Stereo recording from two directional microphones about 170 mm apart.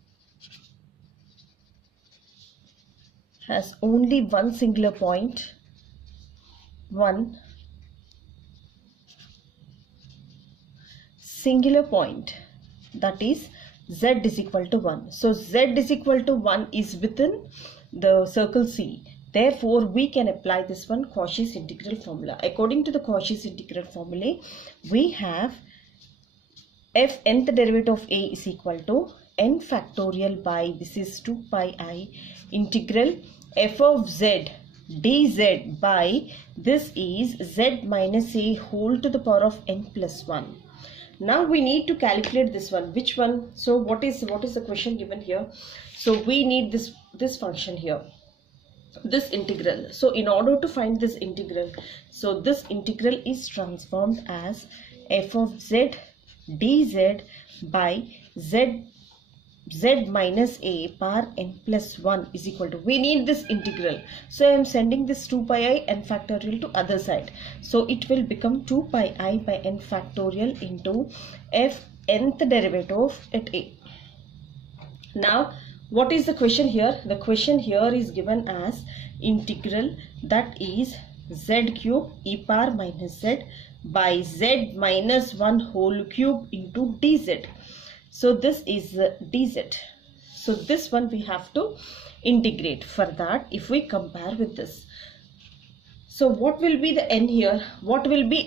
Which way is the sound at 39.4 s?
40° left (ahead or behind).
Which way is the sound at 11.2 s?
50° left (ahead or behind).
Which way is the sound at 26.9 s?
50° left (ahead or behind).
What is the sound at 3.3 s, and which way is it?
Speech, 50° left (ahead or behind).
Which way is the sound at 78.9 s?
40° left (ahead or behind).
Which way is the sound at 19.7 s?
50° left (ahead or behind).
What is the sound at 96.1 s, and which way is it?
Speech, 35° left (ahead or behind).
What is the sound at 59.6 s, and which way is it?
Speech, 45° left (ahead or behind).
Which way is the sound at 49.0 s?
30° left (ahead or behind).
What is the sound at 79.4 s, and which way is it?
Speech, 45° left (ahead or behind).